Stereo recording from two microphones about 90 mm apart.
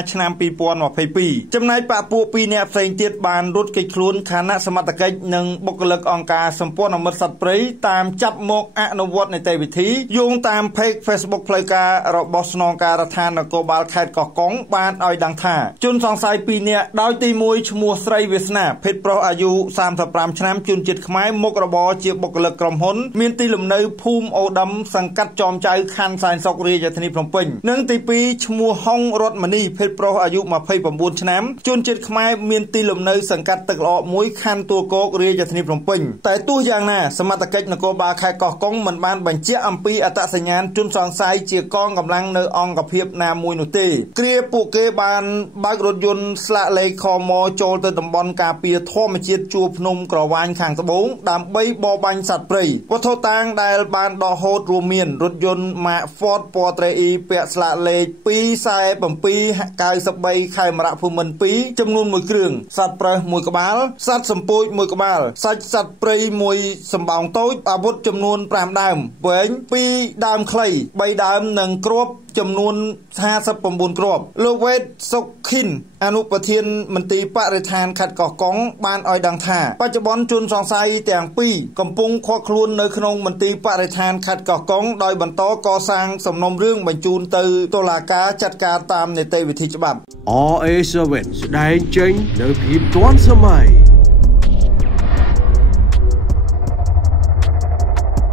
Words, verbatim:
ឆ្នាំពីរពាន់ម្ភៃពីរចំណែកបកពួកពីរនាក់ផ្សេងទៀតបានរត់គេចខ្លួនខណៈសមត្ថកិច្ចនិងបុគ្គលិកអង្គការសម្ព័ន្ធមិត្តសត្វព្រៃតាមចាប់មកអនុវត្តនីតិវិធីយោងតាម page Facebook ផ្លូវការរបស់ស្នងការដ្ឋាននគរបាលខេត្តកោះកុងបានឲ្យដឹងថាជនសង្ស័យពីរនាក់ដោយទីមួយឈ្មោះស្រីវាសនាភេទប្រុសអាយុសាមសិបប្រាំឆ្នាំជនជាតិខ្មែរមុខរបរជាបុគ្គលិកក្រុមហ៊ុនមានទីលំនៅភូមិអូដាំសង្កាត់ចោមចៅខណ្ឌសែនសុខរាជធានីភ្នំពេញនិងទីពីរឈ្មោះហុងរតមនីភេទប្រុសអាយុម្ភៃប្រាំបួនឆ្នាំជនជាតិខ្មែរមានទីលំនៅសង្កាត់ទឹកល្អមួយខណ្ឌទួលគោករាជធានីភ្នំពេញតែទោះយ៉ាងណាសមត្ថកិច្ចនគរបាលខេត្តកោះកុងមិនបានបញ្ជាក់អំពីអត្តសញ្ញាណជនសង្ស័យជាកងកម្លាំងនៅអង្គភាពណាមួយនោះទេគ្រាពួកគេបានបើករថយន្តស្លាកលេខខមចូលទៅតំបន់ការពារធម្មជាតិជួរភ្នំក្រវ៉ាញខាងត្បូងដើម្បីបរបាញ់សត្វព្រៃវត្ថុតាងដែលបានដកហូតរួមមានរថយន្ត Mack Ford ពណ៌ត្រេអ៊ីពាក់ស្លាកលេខ ពីរសែbảyកៅបីខេមរៈភូមិន្ទពីរចំនួនមួយគ្រឿងសត្វប្រើសមួយក្បាលសត្វសំពោចមួយក្បាលសាច់សត្វព្រៃមួយសម្បោងតូចអាវុធចំនួនប្រាំដើមវែងពីរដើមខ្លីបីដើមនិងគ្រាប់ចំនួនห้าสิบเก้าគ្រាប់លោកវេតសុខិនអនុប្រធានមន្ទីរបរិស្ថានខេត្តកោះកុងបានឲ្យដឹងថាបច្ចុប្បន្នជនសង្ស័យទាំងពីរកំពុងឃាត់ខ្លួននៅក្នុងមន្ទីរបរិស្ថានខេត្តកោះកុងដោយបន្តកសាងសំណុំរឿងបញ្ជូនទៅតុលាការចាត់ការតាមនីតិវិធីច្បាប់ R A seven ស្ដែងចេញនៅភាពទាន់សម័យ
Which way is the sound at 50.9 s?
25° right (ahead or behind).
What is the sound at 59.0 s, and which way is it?
Speech, 35° right (ahead or behind).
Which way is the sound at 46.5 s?
40° right (ahead or behind).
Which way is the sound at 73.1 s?
35° right (ahead or behind).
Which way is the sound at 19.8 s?
30° right (ahead or behind).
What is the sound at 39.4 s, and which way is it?
Speech, 30° right (ahead or behind).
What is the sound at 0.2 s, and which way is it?
Speech, 30° right (ahead or behind).